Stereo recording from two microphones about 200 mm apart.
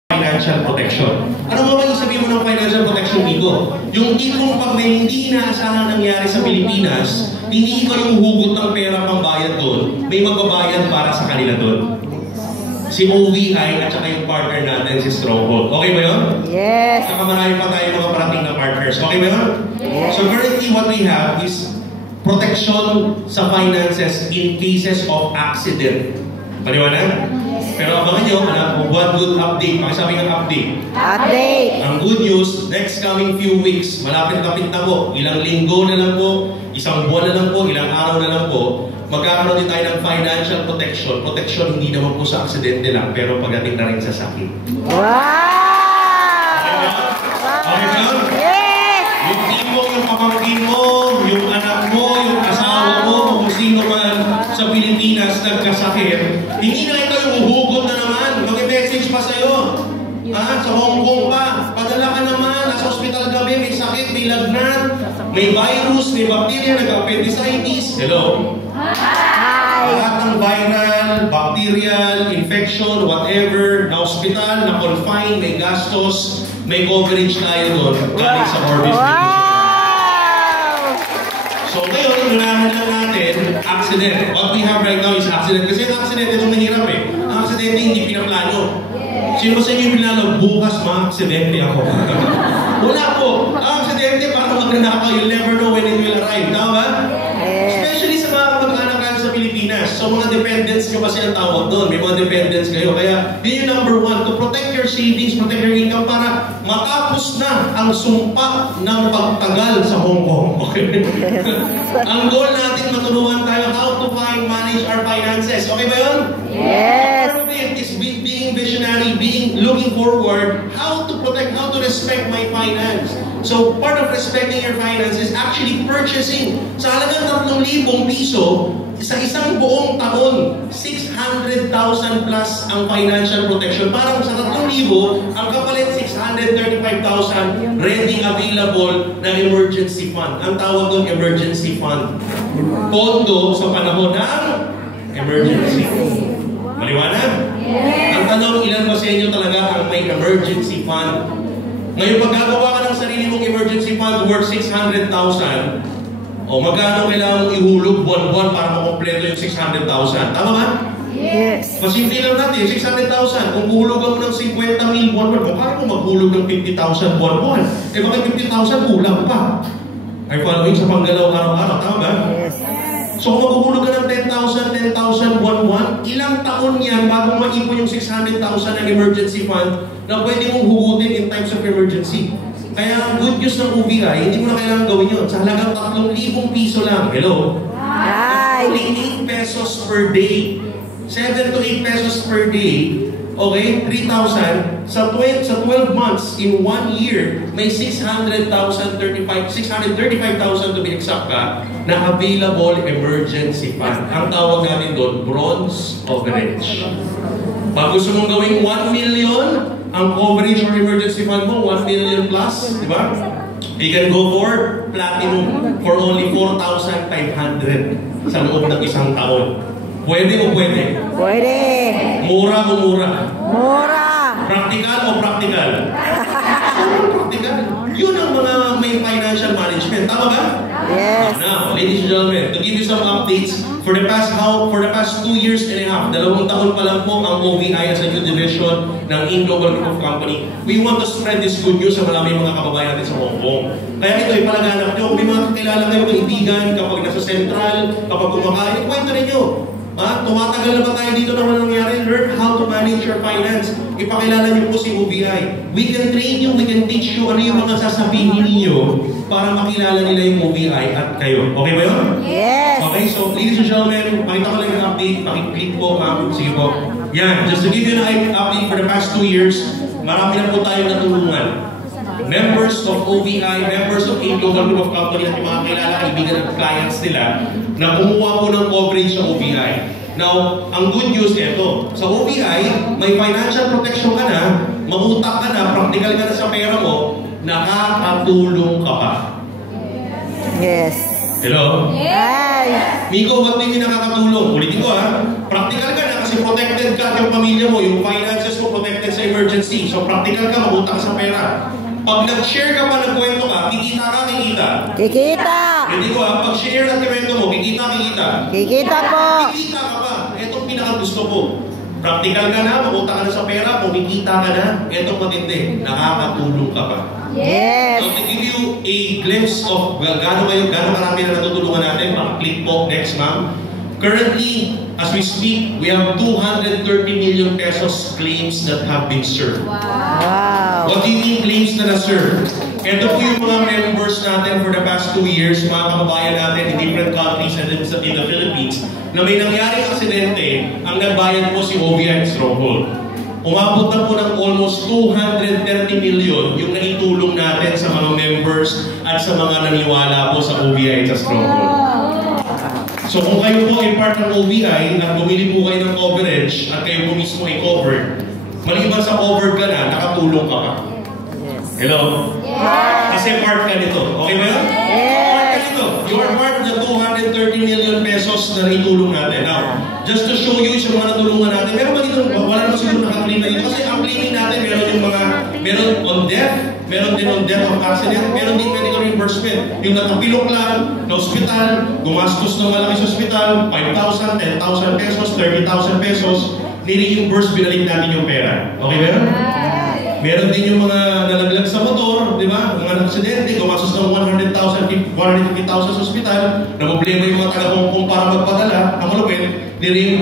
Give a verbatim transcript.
financial protection. Ano ba ba yung sabihin mo ng financial protection, Kiko? Yung tipong pag may hindi inaasahan nangyari sa Pilipinas, hindi ikaw yung hugot ng pera pang bayad doon, may magbabayad para sa kanila doon. Si O V I at saka yung partner natin, si Stronghold. Okay ba yun? Yes! Saka marami pa tayo mga parating na partners. Okay ba yun? Yes! So currently what we have is protection sa finances in cases of accident. Paniwanag? Pero abangan nyo, one good update. Pakisabi ng update. Update! Ang good news, next coming few weeks, malapit-lapit na po, ilang linggo na lang po, isang buwan na lang po, ilang araw na lang po, magkakaroon din tayo ng financial protection. Protection hindi naman po sa aksidente lang, pero pagdating na rin sa sakit. Wow! Okay ba? Okay ba? Yes! Yung timo, yung pamangkin mo, yung anak mo, yung asawa mo, kung sino man sa Pilipinas nagkasakit, hindi na ikaw yung hugot na naman. Mag-message pa sa'yo. Ha? Sa Hong Kong pa. Padala ka naman. Nasa hospital gabi, may sakit, may lagnat, may virus, may bacteria, nag-appendicitis. Hello? Hi! Lahat ng viral, bacterial, infection, whatever, na hospital, na confine, may gastos, may coverage tayo doon galing sa Orbis. Wow! So ngayon, unahan lang natin, accident. What we have right now is accident. Kasi ang accident, itong mahirap eh. Ang accident hindi pinaplano. Sino sa inyo yung pinalo, bukas ma-aksidente ako? Wala po. Ang aksidente, parang magnanakaw. You'll never know when it will arrive. Tama ba? Especially sa mga kamag-anak sa Pilipinas. So mga dependents nyo kasi ang tawag doon. May mga dependents kayo. Kaya, yun yung number one. To protect your savings, protect your income para matapos na ang sumpa ng pagtagal sa Hong Kong. Okay? Ang goal natin, matulungan tayo how to find, manage our finances. Okay ba yun? Yes! Part of it is being visionary, being looking forward, how to protect, how to respect my finance. So, part of respecting your finance is actually purchasing. Sa halagang tatlong libong piso, sa isang buong taon, six hundred thousand plus ang financial protection. Parang sa tatlong libo, ang kapalit six hundred thirty-five thousand ready available na emergency fund. Ang tawag doon, emergency fund. Pondo sa panahon ng emergency. Maliwanag? Yes. Ang tanong, ilan ba sa inyo talaga ang may emergency fund? Ngayon, pag gagawa ka ng sarili mong emergency fund worth six hundred thousand, o magkano kailangan mong ihulog buwan-buwan para makompleto yung six hundred thousand? Tama ba? Yes. Masimple lang natin, six hundred thousand. Kung hulugan mo ng fifty mil buwan-buwan, kung kaya mo maghulog ng fifty thousand buwan-buwan, eh bakit fifty thousand kulang pa? Ay following sa panggalaw araw-araw, tama ba? Yes. So kung maghulog ka ng ten thousand, ten thousand buwan-buwan, ilang taon yan bago maipon yung six hundred thousand ng emergency fund na pwede mong hugutin in times of emergency. Kaya ang good news ng O V I, hindi mo na kailangan gawin yun. Sa halagang tatlong libong piso lang. Hello? Hi! Only eight pesos per day. seven to eight pesos per day. Okay? three thousand. Sa twelve months, in one year, may six hundred thousand, six hundred thirty-five thousand to be exact ka, na available emergency fund. Ang tawag natin doon, bronze coverage. Pag gusto mong gawing one million, ang coverage or emergency fund mo, one million plus, di ba? You can go for platinum for only four thousand five hundred sa loob ng isang taon. Puede o puede? Puede. Murah o murah? Murah. Praktikal o praktikal? Praktikal. Yun ang mga may financial management. Tama ba? Yes. Now, ladies and gentlemen, to give you some updates, for the past how for the past two years and a half, dalawang taon pa lang po ang O V I as a new division ng In Global Group of Company. We want to spread this good news sa maraming mga kababayan natin sa Hong Kong. Kaya ito, ipalaganap nyo. Kung may mga kakilala kayo, kaibigan, kapag nasa Central, kapag kumakain, kwento ninyo. Ah, tumatagal na ba tayo dito na walang nangyari? Learn how to manage your finance. Ipakilala niyo po si O V I. We can train you, we can teach you ano yung mga sasabihin niyo para makilala nila yung O V I at kayo. Okay ba yun? Yes! Okay, so ladies and gentlemen, pakita ko lang yung update. Pakiclick po, ma'am. Sige po. Yan, just to give you an update for the past two years, marami na po tayo natulungan. Members of O V I, members of In Global Group of Company at yung mga kilala, kaibigan at clients nila na kumuha po ng coverage sa O V I. Now, ang good news ito, sa O V I, may financial protection ka na, mabutak ka na, practical ka na sa pera mo, nakakatulong ka pa. Yes. Hello? Yes. Miko, ba't hindi nakakatulong? Ulitin ko ha, practical ka na kasi protected ka yung pamilya mo, yung finances mo protected sa emergency. So practical ka, mabutak ka sa pera. Pag nag-share ka pa, nagkwento ka, kikita ka, kikita. Kikita! Hindi ko ha, pag share at kwento mo, kikita, kikita. Kikita po! Kikita ka pa. Itong pinakagusto ko. Practical ka na, mabuta ka na sa pera, kumikita ka na, itong matindi, nakakatulong ka pa. Yes! So, to give you a glimpse of gano'n kayo, gano'n karami na natutulungan natin, maka-click po, next ma'am. Currently, as we speak, we have two hundred thirty million pesos claims that have been served. Wow! What do you mean claims na na-serve? Ito po yung mga members natin for the past two years, mga kababayan natin in different countries and in the Philippines, na may nangyaring aksidente, ang nagbayad po si O V I Stronghold. Umabot na po ng almost two hundred thirty million yung naitulong natin sa mga members at sa mga naniwala po sa O V I at Stronghold. So kung kayo po ay part ng O V I at bumili po kayo ng coverage at kayo po mismo ay covered, maliban sa covered ka na, nakatulong ka pa. Yes. Hello? Yes. Kasi part ka nito. Okay ba yun? Yes. Part ka nito. You are part of the two hundred thirty million pesos na naitulong natin. Now, just to show you sa mga natulungan natin, meron ba dito, wala naman siguro nakaklaim na dito. Kasi ang claiming natin, meron yung mga, meron on death, meron din on death of accident, meron din medical reimbursement. Yung natapilok lang na ospital, gumastos ng malaki sa ospital, five thousand, ten thousand pesos, thirty thousand pesos, nire-reimburse, binalik natin yung pera. Okay ba yun? Meron din yung mga nalaglag sa motor, di ba? Mga aksidente, gumastos ng one hundred thousand, one hundred fifty thousand sa ospital, na problema yung mga taga-Hong Kong para magpadala, ang malupit, nire-reimburse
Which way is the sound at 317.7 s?
20° right (ahead or behind).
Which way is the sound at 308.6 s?
10° right (ahead or behind).